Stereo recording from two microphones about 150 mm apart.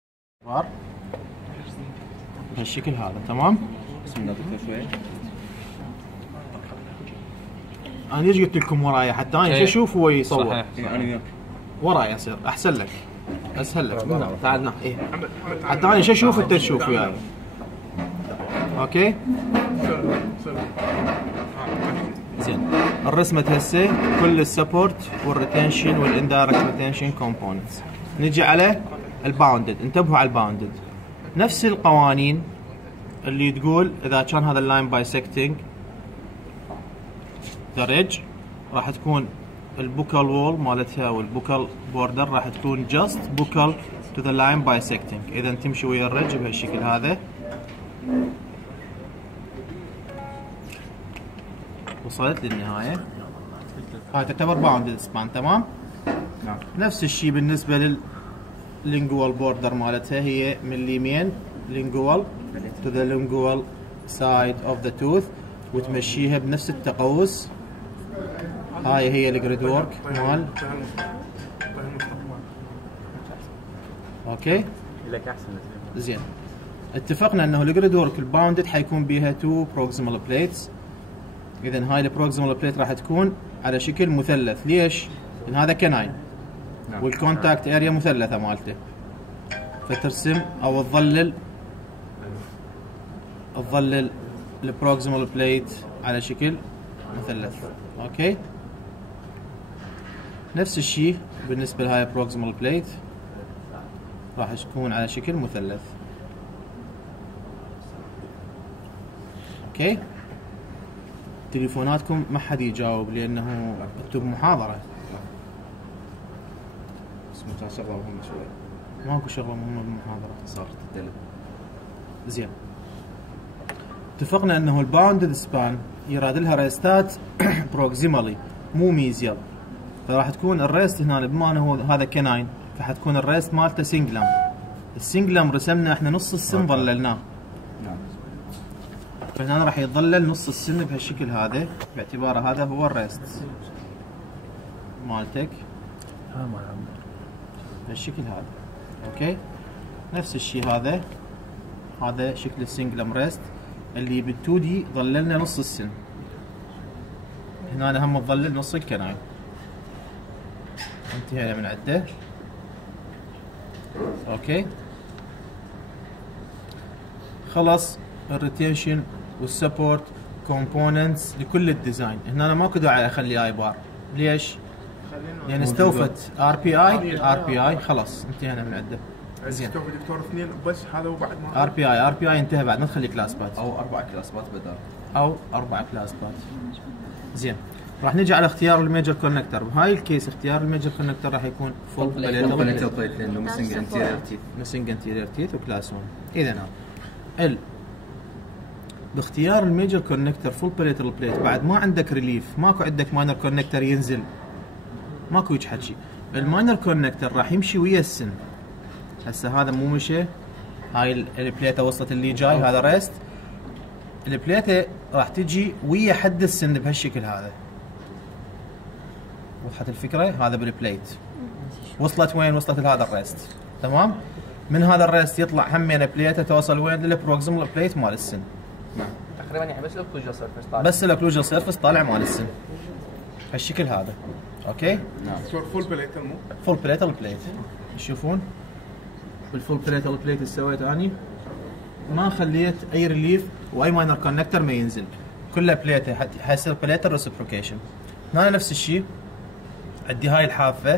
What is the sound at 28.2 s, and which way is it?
Speech, 50° left (ahead or behind).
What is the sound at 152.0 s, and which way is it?
Speech, 65° left (ahead or behind).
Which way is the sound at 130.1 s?
65° left (ahead or behind).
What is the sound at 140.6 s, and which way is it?
Speech, 65° left (ahead or behind).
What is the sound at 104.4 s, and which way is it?
Speech, 70° left (ahead or behind).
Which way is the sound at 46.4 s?
65° left (ahead or behind).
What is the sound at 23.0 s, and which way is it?
Speech, 45° left (ahead or behind).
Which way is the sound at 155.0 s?
65° left (ahead or behind).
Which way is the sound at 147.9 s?
65° left (ahead or behind).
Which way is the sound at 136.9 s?
65° left (ahead or behind).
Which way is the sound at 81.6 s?
70° left (ahead or behind).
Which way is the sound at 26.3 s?
55° left (ahead or behind).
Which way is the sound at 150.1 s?
60° left (ahead or behind).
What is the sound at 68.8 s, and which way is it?
Speech, 70° left (ahead or behind).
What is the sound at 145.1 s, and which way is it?
Speech, 60° left (ahead or behind).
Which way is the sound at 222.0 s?
90° left.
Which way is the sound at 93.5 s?
70° left (ahead or behind).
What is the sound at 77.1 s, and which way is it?
Speech, 75° left (ahead or behind).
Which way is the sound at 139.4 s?
85° left.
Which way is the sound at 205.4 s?
90° left.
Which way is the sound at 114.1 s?
75° left (ahead or behind).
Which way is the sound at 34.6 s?
70° left (ahead or behind).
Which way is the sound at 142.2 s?
90° left.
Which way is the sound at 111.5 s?
70° left (ahead or behind).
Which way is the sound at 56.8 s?
70° left (ahead or behind).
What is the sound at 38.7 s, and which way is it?
A man's voice, 70° left (ahead or behind).